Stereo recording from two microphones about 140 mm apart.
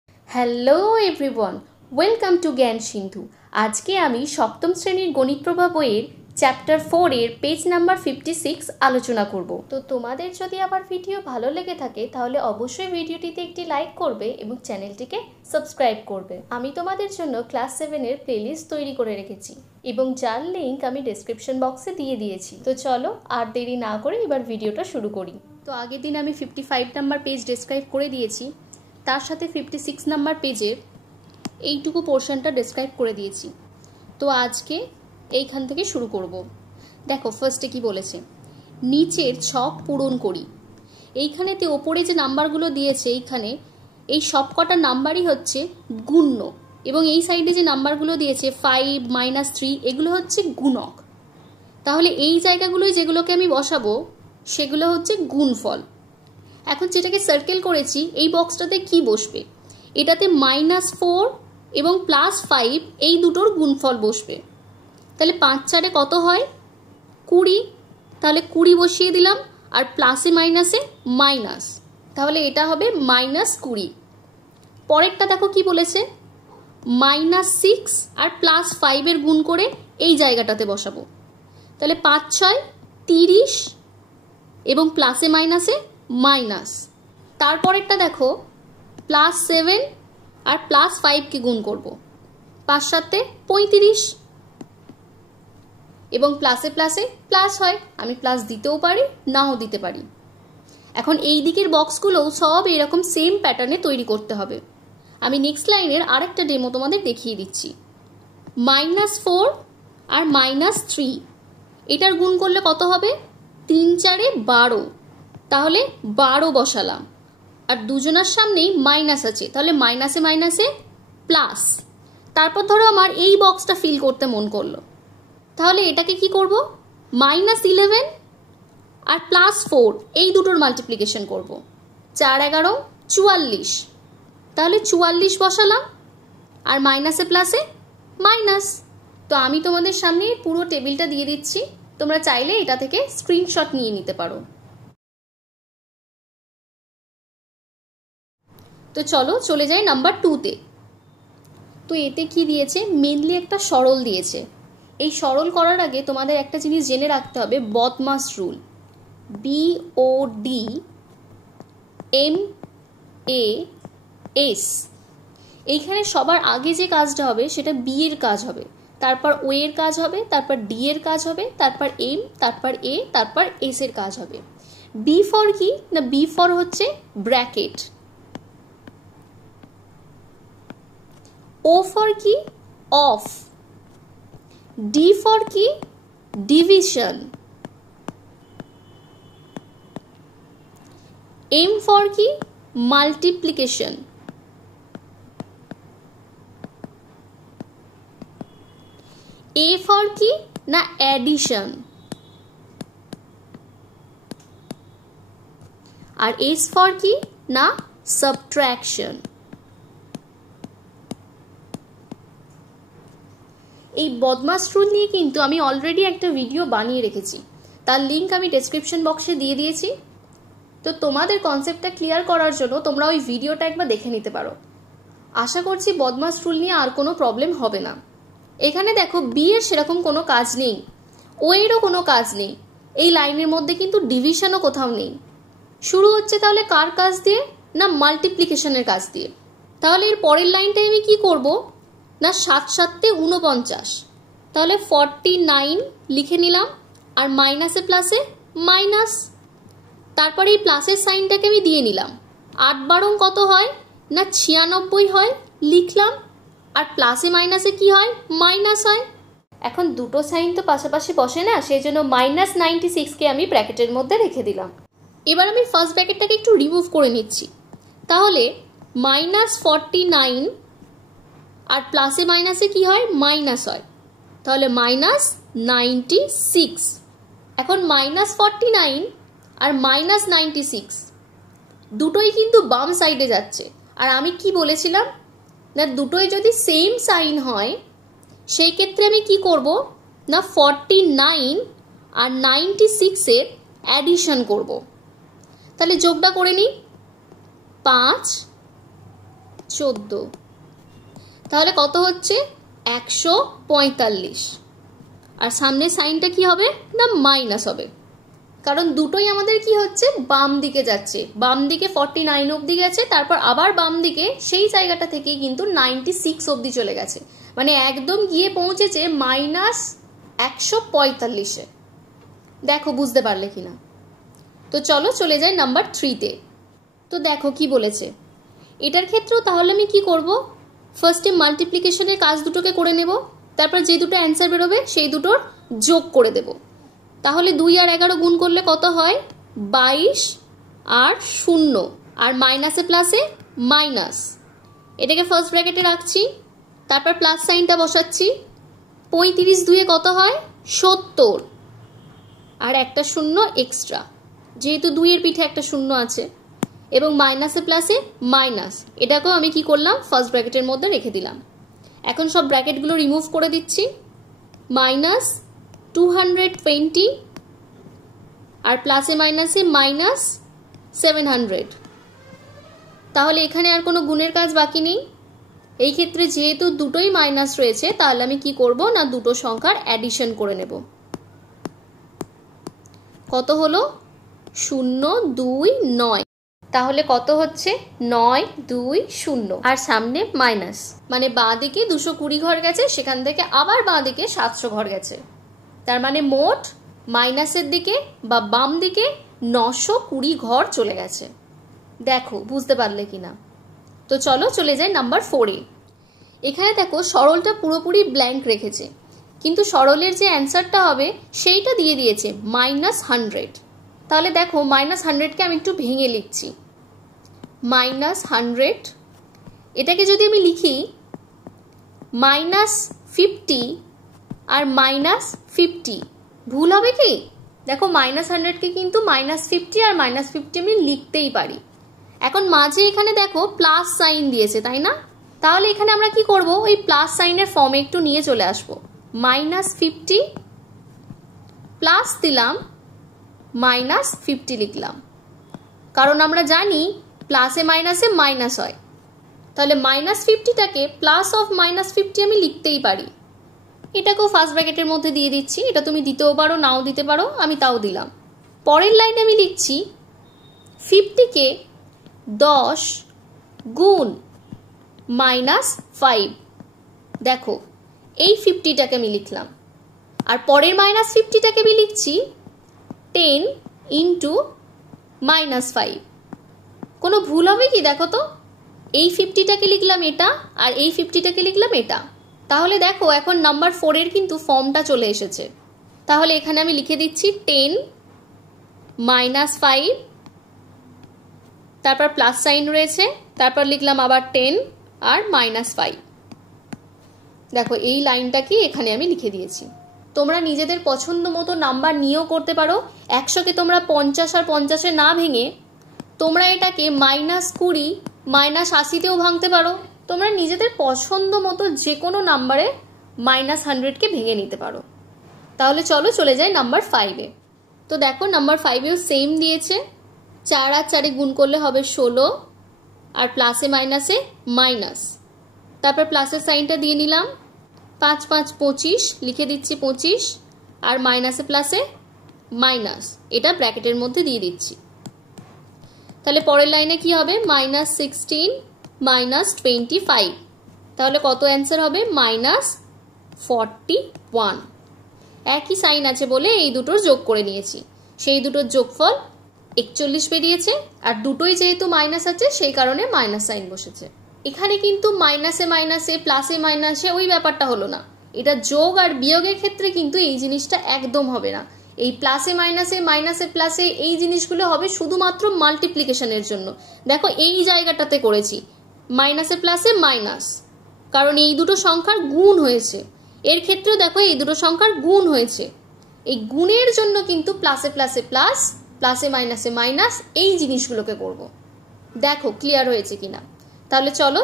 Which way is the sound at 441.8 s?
20° right (ahead or behind).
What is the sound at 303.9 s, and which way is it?
A woman's voice, 30° right (ahead or behind).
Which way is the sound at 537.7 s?
30° right (ahead or behind).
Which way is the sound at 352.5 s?
25° right (ahead or behind).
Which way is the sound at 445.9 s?
20° right (ahead or behind).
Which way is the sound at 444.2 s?
20° right (ahead or behind).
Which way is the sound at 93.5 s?
30° right (ahead or behind).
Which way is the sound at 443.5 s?
20° right (ahead or behind).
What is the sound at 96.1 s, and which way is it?
A woman's voice, 30° right (ahead or behind).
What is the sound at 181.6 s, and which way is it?
A woman's voice, 20° right (ahead or behind).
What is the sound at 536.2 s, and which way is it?
A woman's voice, 30° right (ahead or behind).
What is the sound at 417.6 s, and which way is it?
A woman's voice, 20° right (ahead or behind).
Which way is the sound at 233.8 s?
25° right (ahead or behind).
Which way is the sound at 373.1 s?
25° right (ahead or behind).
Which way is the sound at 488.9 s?
30° right (ahead or behind).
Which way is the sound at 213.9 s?
15° right (ahead or behind).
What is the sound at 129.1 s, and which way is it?
A woman's voice, 30° right (ahead or behind).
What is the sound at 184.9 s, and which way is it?
A woman's voice, 20° right (ahead or behind).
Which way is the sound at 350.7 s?
25° right (ahead or behind).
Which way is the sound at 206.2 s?
20° right (ahead or behind).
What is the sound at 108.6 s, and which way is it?
A woman's voice, 30° right (ahead or behind).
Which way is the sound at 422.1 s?
20° right (ahead or behind).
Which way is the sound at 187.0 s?
20° right (ahead or behind).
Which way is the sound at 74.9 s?
25° right (ahead or behind).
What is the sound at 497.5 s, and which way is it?
A woman's voice, 25° right (ahead or behind).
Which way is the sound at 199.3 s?
25° right (ahead or behind).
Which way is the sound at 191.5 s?
20° right (ahead or behind).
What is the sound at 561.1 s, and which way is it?
A woman's voice, 20° right (ahead or behind).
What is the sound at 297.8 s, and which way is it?
Speech, 30° right (ahead or behind).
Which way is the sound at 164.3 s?
25° right (ahead or behind).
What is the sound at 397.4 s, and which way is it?
A woman's voice, 25° right (ahead or behind).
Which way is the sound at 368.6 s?
30° right (ahead or behind).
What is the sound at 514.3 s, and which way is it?
A woman's voice, 15° right (ahead or behind).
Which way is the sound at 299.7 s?
25° right (ahead or behind).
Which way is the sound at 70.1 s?
30° right (ahead or behind).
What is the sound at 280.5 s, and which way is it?
Speech, 30° right (ahead or behind).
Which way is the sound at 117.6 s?
30° right (ahead or behind).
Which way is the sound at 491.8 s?
30° right (ahead or behind).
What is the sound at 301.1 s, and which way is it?
Speech, 30° right (ahead or behind).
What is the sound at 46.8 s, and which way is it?
A woman's voice, 35° right (ahead or behind).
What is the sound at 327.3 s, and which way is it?
A woman's voice, 25° right (ahead or behind).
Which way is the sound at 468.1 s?
25° right (ahead or behind).